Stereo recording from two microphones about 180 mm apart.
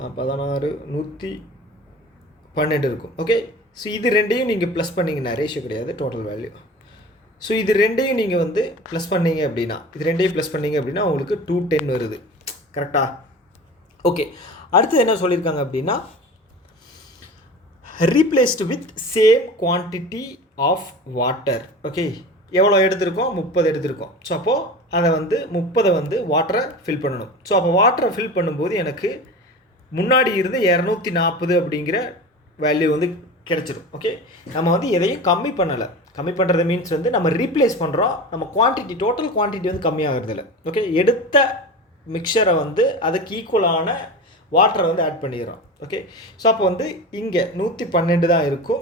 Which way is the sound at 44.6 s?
25° left (ahead or behind).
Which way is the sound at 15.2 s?
30° left (ahead or behind).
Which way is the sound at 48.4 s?
25° left (ahead or behind).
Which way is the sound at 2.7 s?
25° left (ahead or behind).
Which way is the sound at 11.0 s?
65° left (ahead or behind).